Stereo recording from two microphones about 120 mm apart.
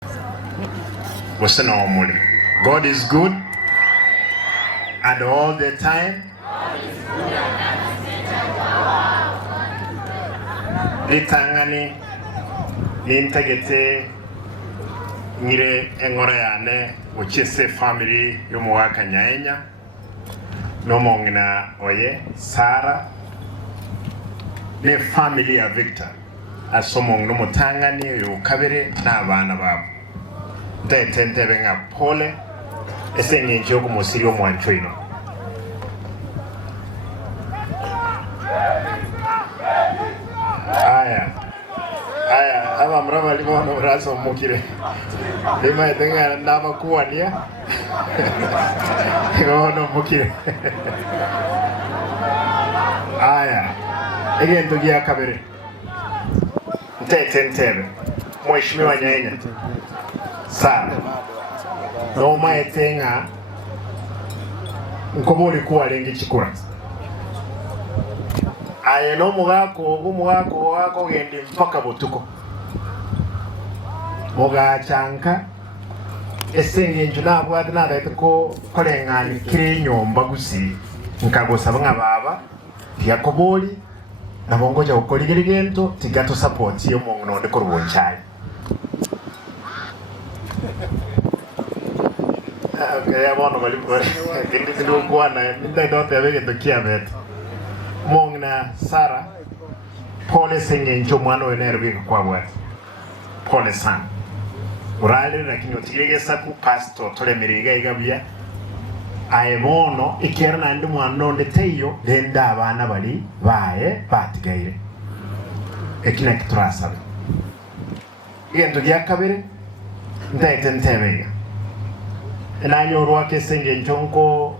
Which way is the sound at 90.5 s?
40° right (ahead or behind).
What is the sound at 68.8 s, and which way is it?
Speech, 40° right (ahead or behind).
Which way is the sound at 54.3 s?
40° right (ahead or behind).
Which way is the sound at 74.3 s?
45° right (ahead or behind).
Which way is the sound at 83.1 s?
45° right (ahead or behind).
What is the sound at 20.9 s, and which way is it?
Speech, 45° right (ahead or behind).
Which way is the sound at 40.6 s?
40° right (ahead or behind).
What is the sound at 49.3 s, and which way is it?
A man's voice, 45° right (ahead or behind).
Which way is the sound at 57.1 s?
40° right (ahead or behind).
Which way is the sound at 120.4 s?
45° right (ahead or behind).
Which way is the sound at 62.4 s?
40° right (ahead or behind).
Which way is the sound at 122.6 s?
45° right (ahead or behind).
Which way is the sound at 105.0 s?
45° right (ahead or behind).